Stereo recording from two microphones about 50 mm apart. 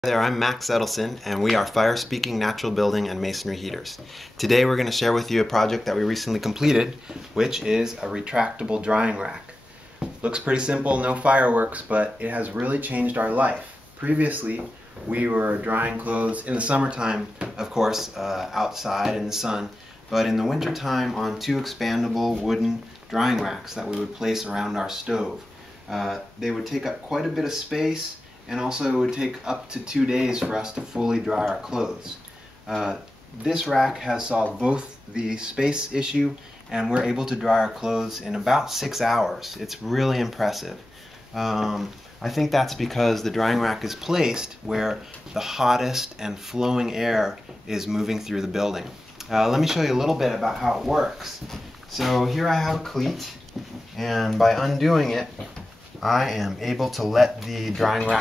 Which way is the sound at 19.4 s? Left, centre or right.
Centre.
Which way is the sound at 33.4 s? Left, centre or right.
Centre.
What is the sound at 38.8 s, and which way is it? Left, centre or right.
Speech, centre.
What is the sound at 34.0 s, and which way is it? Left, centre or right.
Speech, centre.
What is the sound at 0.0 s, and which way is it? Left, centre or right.
Speech, centre.